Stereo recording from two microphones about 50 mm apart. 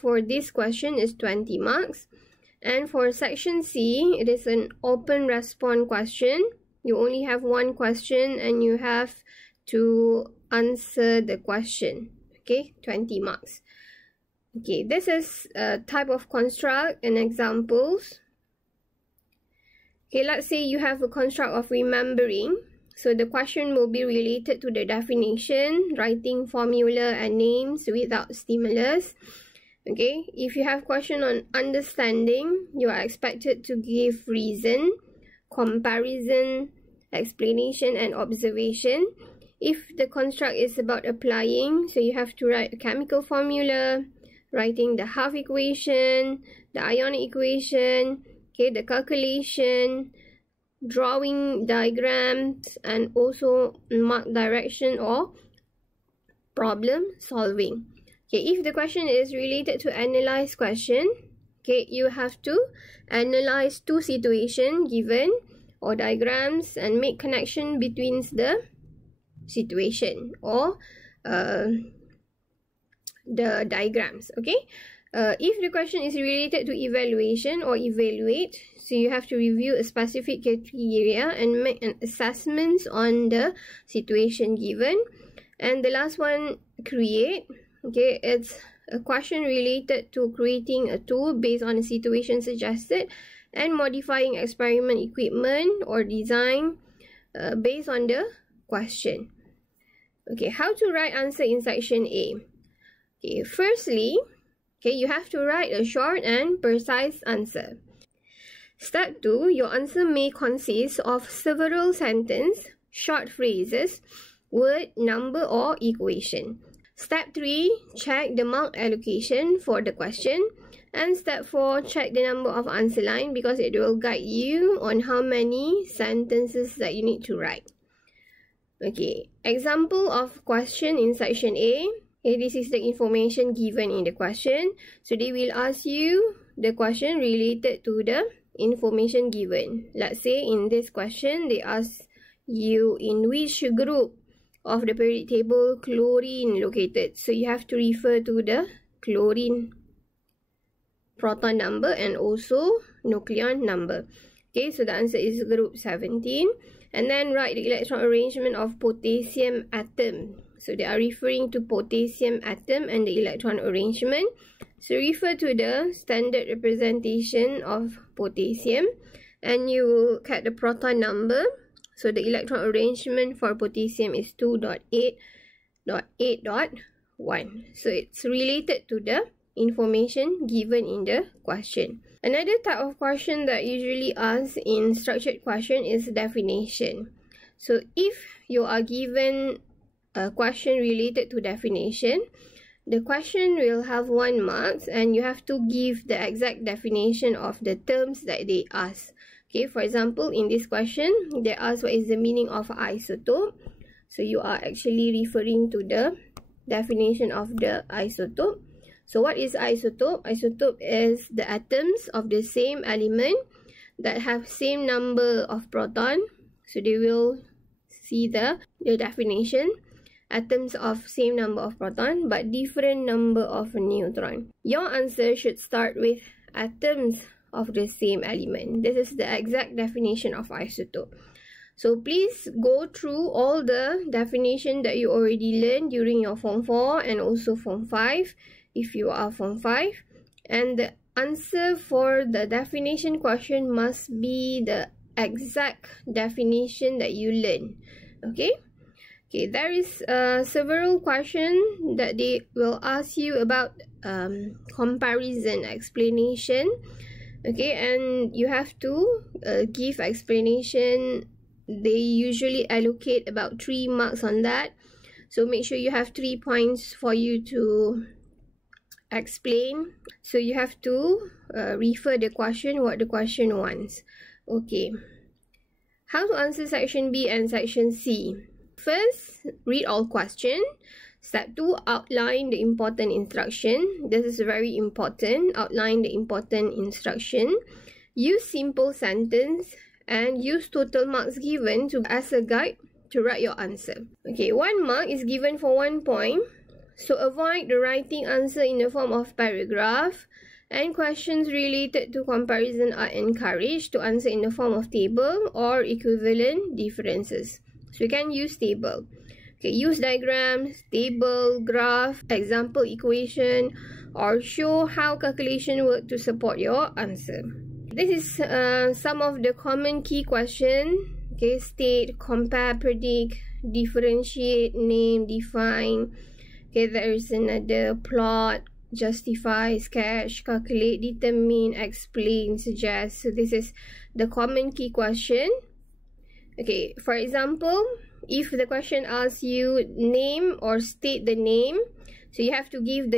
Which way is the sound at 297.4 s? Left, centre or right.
Left.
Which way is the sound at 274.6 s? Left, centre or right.
Left.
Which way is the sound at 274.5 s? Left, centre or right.
Left.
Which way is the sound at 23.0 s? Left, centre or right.
Left.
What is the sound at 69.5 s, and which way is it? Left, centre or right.
Speech, centre.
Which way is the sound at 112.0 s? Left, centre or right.
Left.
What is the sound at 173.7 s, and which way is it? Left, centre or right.
Speech, left.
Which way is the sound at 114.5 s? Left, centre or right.
Left.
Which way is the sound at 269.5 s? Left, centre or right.
Centre.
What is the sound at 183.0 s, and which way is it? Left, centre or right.
Speech, left.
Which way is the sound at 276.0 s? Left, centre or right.
Left.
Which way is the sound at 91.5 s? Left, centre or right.
Centre.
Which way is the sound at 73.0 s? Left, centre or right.
Centre.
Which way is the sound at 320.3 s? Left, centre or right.
Left.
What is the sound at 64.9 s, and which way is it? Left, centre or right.
A woman's voice, left.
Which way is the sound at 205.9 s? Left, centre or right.
Left.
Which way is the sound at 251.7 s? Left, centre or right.
Centre.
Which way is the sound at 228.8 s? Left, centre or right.
Left.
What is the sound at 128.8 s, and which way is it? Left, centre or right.
A woman's voice, left.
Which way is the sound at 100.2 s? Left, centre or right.
Left.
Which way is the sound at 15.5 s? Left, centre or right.
Left.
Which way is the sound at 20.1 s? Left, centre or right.
Left.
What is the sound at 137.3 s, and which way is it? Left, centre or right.
Speech, left.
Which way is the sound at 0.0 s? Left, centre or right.
Left.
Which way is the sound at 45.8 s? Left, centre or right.
Left.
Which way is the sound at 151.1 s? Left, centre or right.
Left.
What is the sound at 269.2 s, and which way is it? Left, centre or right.
Speech, centre.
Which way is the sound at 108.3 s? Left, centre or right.
Centre.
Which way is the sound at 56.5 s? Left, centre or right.
Left.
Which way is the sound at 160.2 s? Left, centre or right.
Left.